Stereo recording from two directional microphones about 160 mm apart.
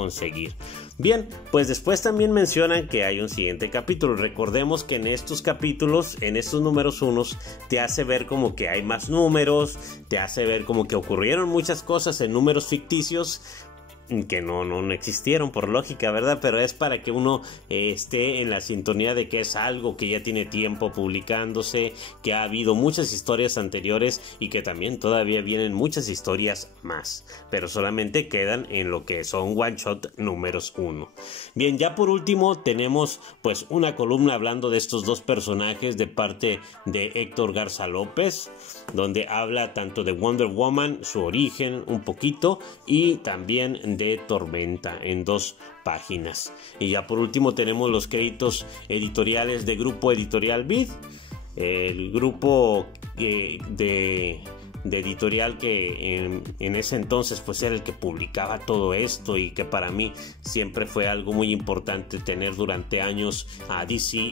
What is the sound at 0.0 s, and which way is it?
Speech, 40° left (ahead or behind).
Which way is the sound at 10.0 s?
30° left (ahead or behind).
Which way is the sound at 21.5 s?
35° left (ahead or behind).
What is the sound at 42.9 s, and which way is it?
Speech, 30° left (ahead or behind).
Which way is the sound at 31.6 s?
40° left (ahead or behind).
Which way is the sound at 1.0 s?
25° left (ahead or behind).